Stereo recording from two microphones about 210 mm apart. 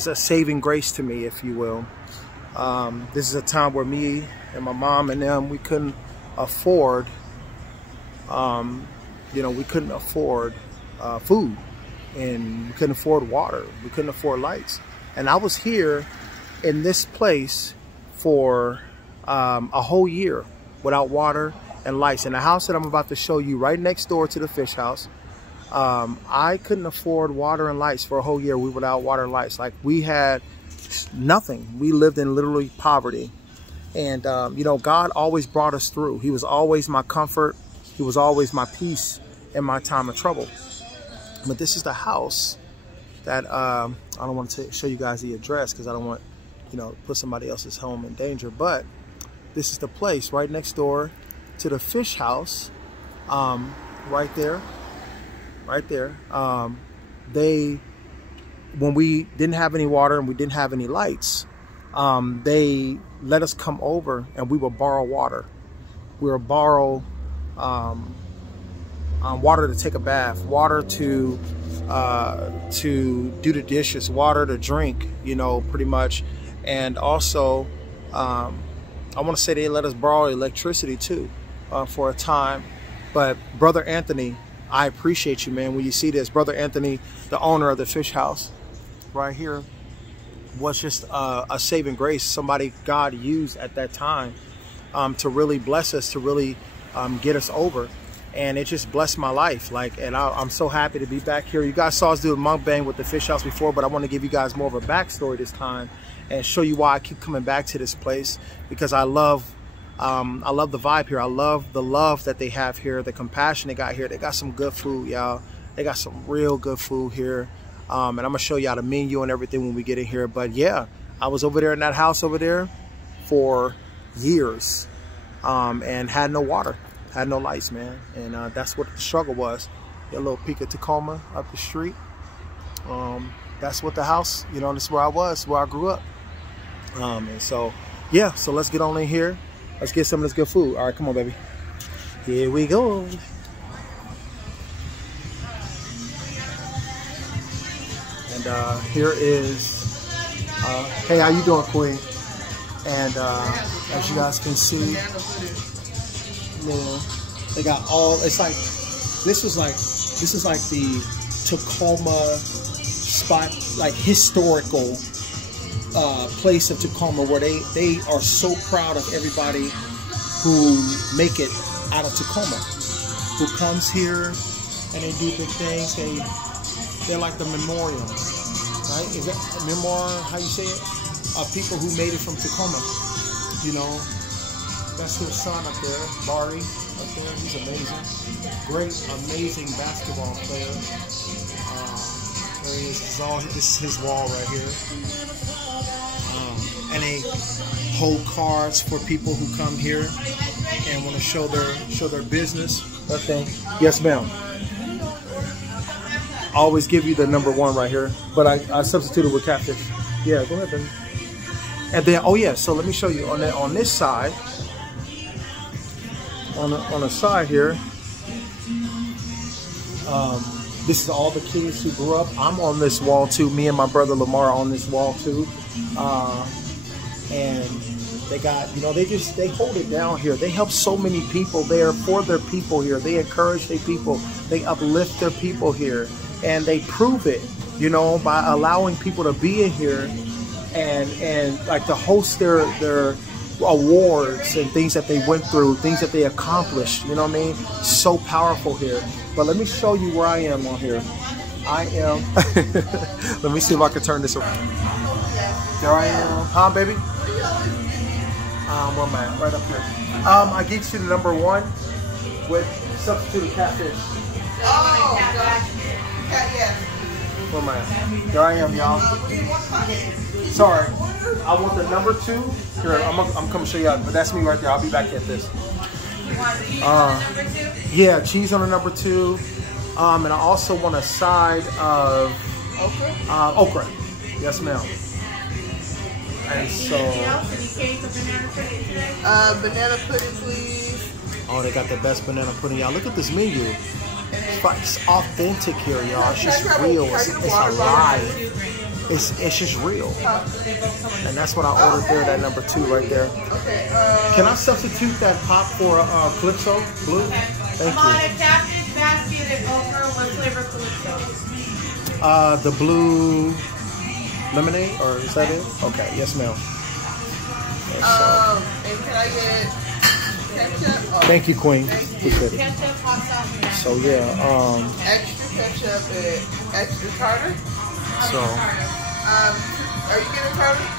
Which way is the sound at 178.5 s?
15° left (ahead or behind).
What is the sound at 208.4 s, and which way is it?
A man's voice, 10° left (ahead or behind).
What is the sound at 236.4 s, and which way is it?
Speech, 5° left (ahead or behind).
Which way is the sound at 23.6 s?
15° left (ahead or behind).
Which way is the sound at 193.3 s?
35° left (ahead or behind).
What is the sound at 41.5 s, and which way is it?
Speech, 20° left (ahead or behind).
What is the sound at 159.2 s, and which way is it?
Speech, 45° left (ahead or behind).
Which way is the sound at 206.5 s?
10° left (ahead or behind).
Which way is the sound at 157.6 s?
40° left (ahead or behind).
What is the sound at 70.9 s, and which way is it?
Speech, 10° left (ahead or behind).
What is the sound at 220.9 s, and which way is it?
Speech, 30° right (ahead or behind).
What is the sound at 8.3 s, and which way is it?
Speech, 10° left (ahead or behind).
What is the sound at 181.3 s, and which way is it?
Speech, 45° left (ahead or behind).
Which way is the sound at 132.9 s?
Centre (ahead or behind).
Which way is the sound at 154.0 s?
25° left (ahead or behind).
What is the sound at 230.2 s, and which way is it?
Speech, centre (ahead or behind).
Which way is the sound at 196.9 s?
40° left (ahead or behind).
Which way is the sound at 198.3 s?
45° left (ahead or behind).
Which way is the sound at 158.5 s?
20° left (ahead or behind).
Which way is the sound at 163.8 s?
45° left (ahead or behind).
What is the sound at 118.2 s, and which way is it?
Speech, centre (ahead or behind).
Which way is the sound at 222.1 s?
25° right (ahead or behind).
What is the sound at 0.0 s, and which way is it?
Speech, 15° left (ahead or behind).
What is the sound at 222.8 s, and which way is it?
Speech, centre (ahead or behind).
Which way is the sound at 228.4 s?
35° right (ahead or behind).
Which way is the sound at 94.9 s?
Centre (ahead or behind).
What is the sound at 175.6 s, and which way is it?
Speech, 30° left (ahead or behind).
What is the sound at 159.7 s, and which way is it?
Music, 25° left (ahead or behind).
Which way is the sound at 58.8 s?
15° left (ahead or behind).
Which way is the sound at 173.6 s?
55° left (ahead or behind).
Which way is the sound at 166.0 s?
45° left (ahead or behind).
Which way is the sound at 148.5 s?
10° left (ahead or behind).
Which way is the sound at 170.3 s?
25° left (ahead or behind).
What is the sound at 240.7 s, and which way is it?
Speech, 10° left (ahead or behind).